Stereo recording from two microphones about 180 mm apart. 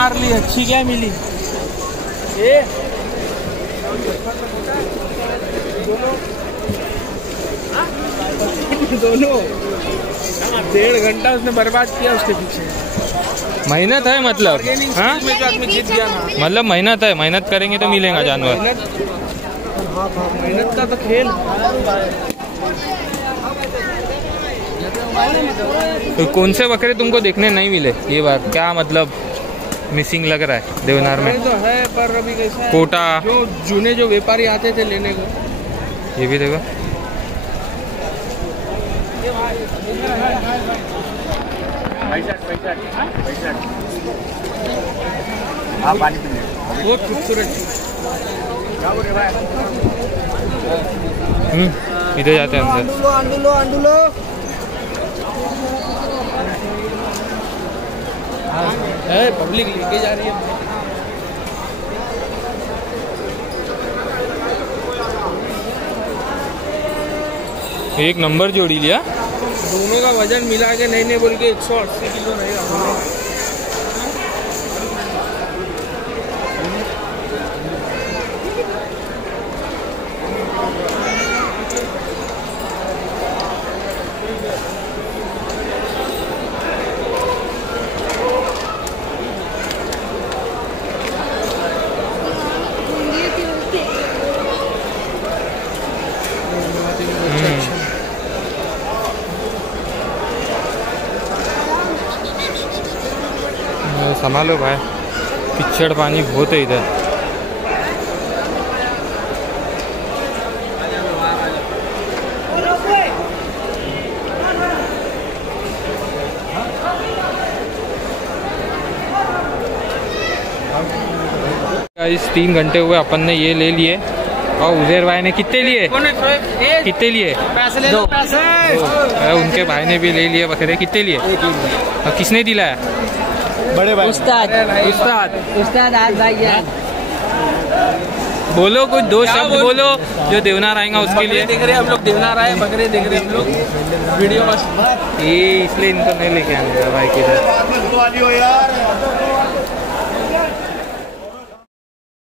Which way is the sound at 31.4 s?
55° right (ahead or behind).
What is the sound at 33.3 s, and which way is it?
Speech, 55° right (ahead or behind).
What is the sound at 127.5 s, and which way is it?
Speech, 30° left (ahead or behind).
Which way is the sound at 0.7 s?
40° left (ahead or behind).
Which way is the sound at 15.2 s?
25° right (ahead or behind).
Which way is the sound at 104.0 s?
20° right (ahead or behind).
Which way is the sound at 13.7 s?
20° right (ahead or behind).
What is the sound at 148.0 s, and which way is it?
Speech, 60° right (ahead or behind).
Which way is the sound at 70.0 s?
75° left (ahead or behind).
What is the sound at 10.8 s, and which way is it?
Speech, 65° left (ahead or behind).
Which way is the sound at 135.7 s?
60° right (ahead or behind).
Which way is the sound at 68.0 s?
10° left (ahead or behind).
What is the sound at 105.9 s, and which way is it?
Speech, 10° right (ahead or behind).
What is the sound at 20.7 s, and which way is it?
Speech, 55° right (ahead or behind).